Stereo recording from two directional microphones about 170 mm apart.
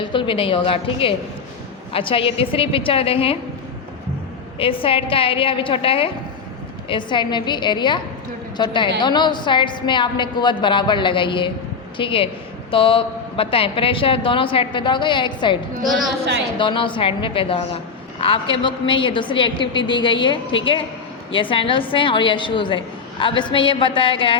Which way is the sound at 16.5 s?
30° left (ahead or behind).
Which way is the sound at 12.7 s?
30° left (ahead or behind).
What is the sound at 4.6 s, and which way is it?
A woman's voice, 30° left (ahead or behind).